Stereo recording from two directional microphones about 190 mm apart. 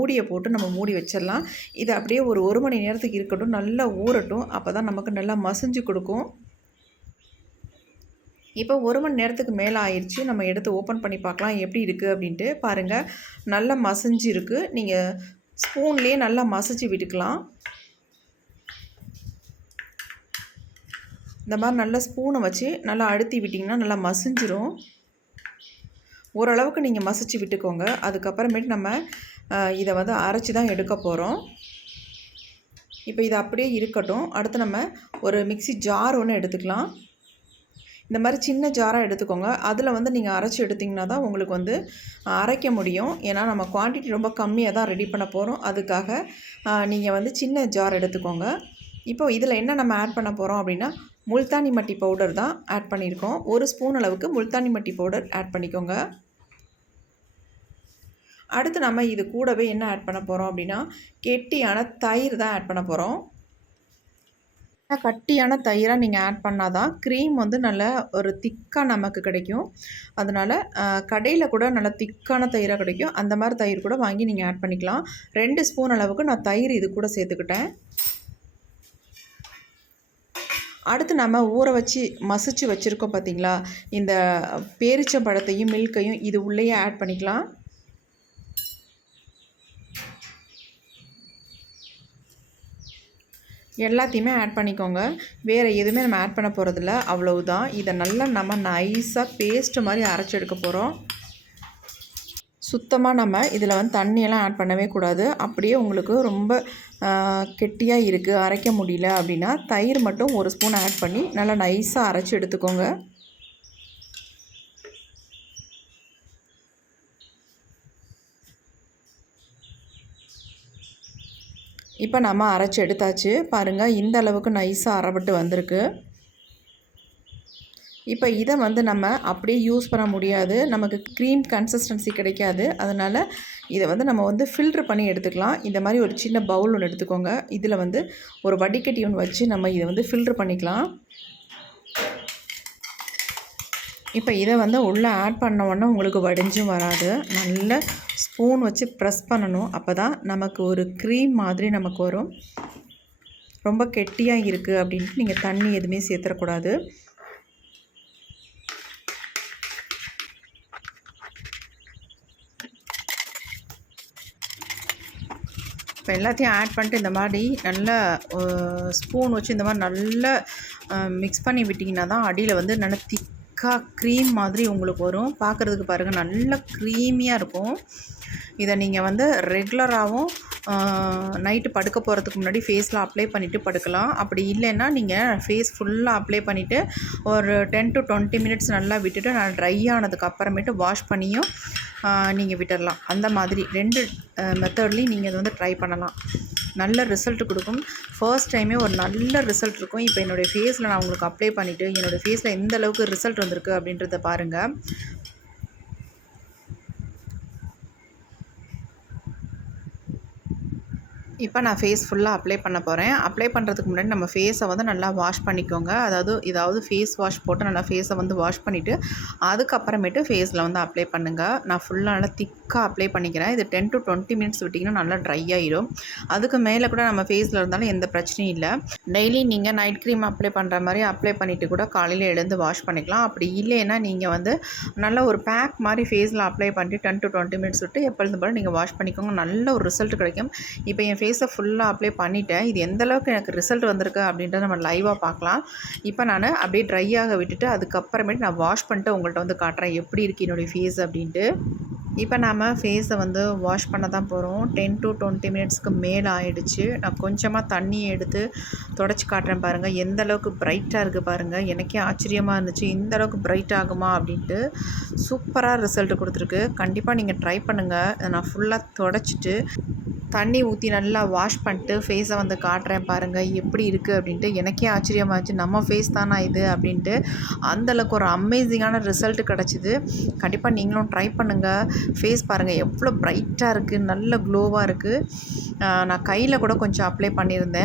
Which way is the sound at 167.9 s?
15° right (ahead or behind).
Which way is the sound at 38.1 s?
20° right (ahead or behind).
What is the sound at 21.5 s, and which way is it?
Speech, 15° right (ahead or behind).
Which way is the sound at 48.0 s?
15° right (ahead or behind).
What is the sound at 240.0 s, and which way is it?
Speech, 20° right (ahead or behind).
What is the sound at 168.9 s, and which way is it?
Speech, 5° left (ahead or behind).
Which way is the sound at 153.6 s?
5° right (ahead or behind).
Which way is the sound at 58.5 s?
15° right (ahead or behind).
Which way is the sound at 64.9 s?
20° right (ahead or behind).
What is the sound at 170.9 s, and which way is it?
Speech, 15° right (ahead or behind).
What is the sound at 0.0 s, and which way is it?
Speech, 15° right (ahead or behind).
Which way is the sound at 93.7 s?
15° right (ahead or behind).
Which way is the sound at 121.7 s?
20° right (ahead or behind).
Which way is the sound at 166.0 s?
15° right (ahead or behind).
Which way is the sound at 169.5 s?
15° right (ahead or behind).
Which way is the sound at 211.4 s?
15° right (ahead or behind).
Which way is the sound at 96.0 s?
15° right (ahead or behind).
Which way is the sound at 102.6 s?
25° right (ahead or behind).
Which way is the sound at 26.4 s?
15° right (ahead or behind).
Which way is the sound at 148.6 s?
10° right (ahead or behind).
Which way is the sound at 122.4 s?
20° right (ahead or behind).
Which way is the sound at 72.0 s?
20° right (ahead or behind).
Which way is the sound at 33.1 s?
20° right (ahead or behind).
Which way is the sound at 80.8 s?
20° right (ahead or behind).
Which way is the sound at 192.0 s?
15° right (ahead or behind).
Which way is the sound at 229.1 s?
25° right (ahead or behind).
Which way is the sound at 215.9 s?
15° right (ahead or behind).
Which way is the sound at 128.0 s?
20° right (ahead or behind).